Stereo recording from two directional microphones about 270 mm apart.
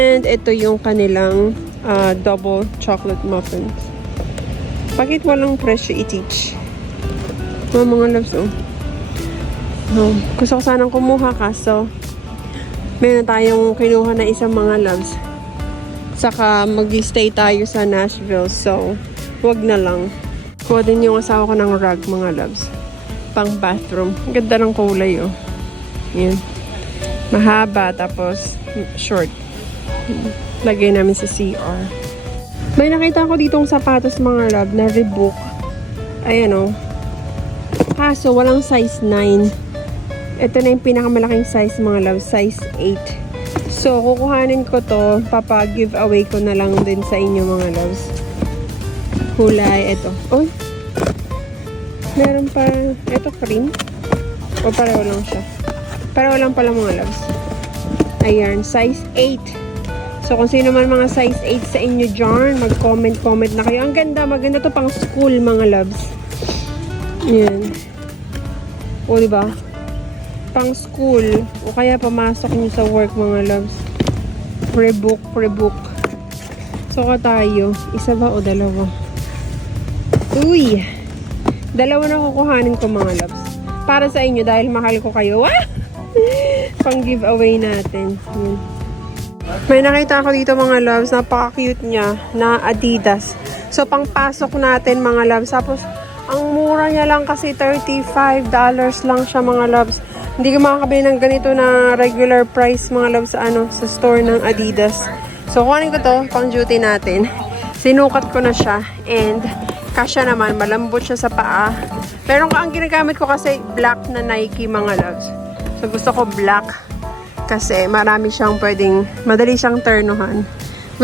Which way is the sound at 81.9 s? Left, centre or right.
Centre.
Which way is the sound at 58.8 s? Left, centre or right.
Left.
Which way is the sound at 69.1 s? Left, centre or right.
Centre.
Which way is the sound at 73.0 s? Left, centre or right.
Centre.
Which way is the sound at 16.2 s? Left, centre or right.
Centre.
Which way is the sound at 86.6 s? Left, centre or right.
Centre.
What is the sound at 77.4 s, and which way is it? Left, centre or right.
Speech, centre.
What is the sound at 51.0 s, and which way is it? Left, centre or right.
Speech, centre.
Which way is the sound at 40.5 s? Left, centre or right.
Centre.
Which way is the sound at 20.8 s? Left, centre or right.
Centre.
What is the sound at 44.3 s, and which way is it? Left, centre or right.
Speech, centre.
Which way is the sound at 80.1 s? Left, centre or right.
Centre.